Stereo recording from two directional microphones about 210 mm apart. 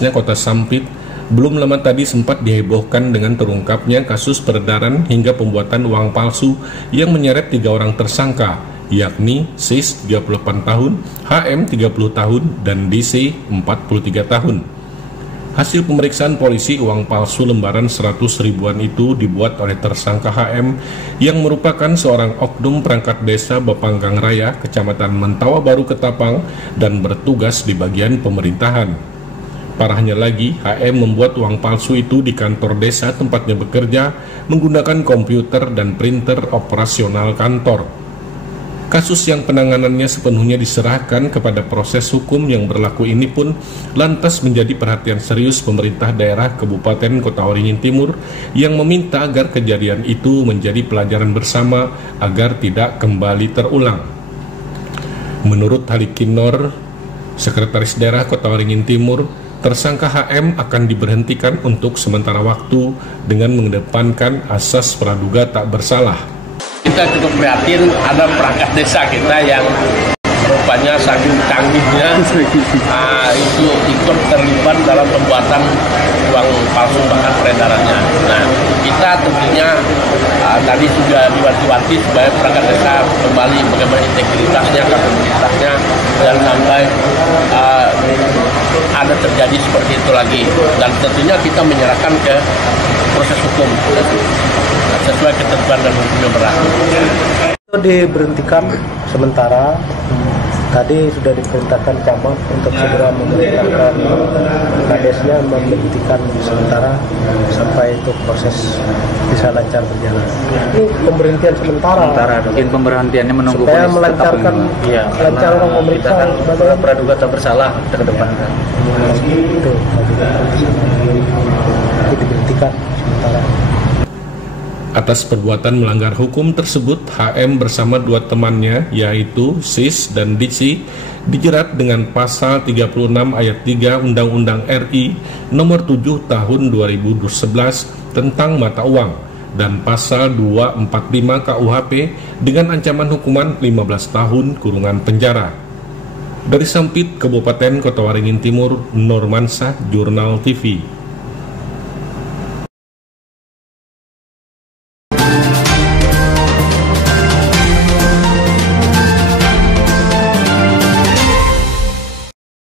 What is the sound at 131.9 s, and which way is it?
A man's voice, 35° right (ahead or behind).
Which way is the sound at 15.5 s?
30° right (ahead or behind).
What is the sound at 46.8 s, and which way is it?
A man's voice, 30° right (ahead or behind).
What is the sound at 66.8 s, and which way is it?
Speech, centre (ahead or behind).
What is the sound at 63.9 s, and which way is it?
A man's voice, 35° right (ahead or behind).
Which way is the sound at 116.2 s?
15° left (ahead or behind).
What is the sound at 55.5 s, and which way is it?
A man's voice, 35° right (ahead or behind).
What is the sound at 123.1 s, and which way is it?
Vehicle, 15° left (ahead or behind).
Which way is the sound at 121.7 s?
15° left (ahead or behind).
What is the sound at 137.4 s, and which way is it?
A man's voice, 35° right (ahead or behind).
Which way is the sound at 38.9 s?
35° right (ahead or behind).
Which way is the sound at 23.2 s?
30° right (ahead or behind).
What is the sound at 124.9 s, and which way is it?
A man's voice, 35° right (ahead or behind).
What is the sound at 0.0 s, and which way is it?
Speech, 30° right (ahead or behind).